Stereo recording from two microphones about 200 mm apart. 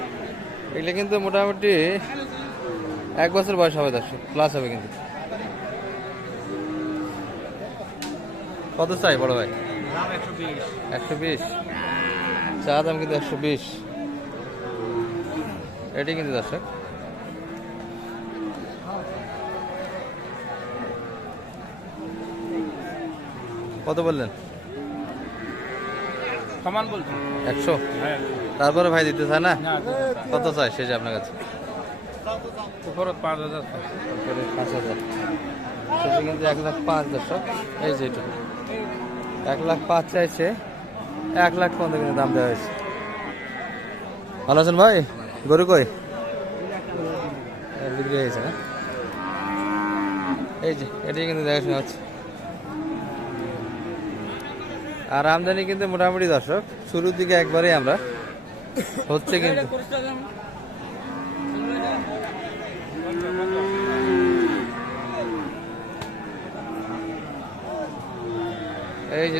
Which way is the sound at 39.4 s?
5° right (ahead or behind).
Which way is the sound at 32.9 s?
Centre (ahead or behind).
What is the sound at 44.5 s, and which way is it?
A man's voice, 25° right (ahead or behind).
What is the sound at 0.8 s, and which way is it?
A man's voice, 5° right (ahead or behind).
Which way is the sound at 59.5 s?
65° left (ahead or behind).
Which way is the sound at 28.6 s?
Centre (ahead or behind).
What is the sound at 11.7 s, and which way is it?
Cattle, 45° right (ahead or behind).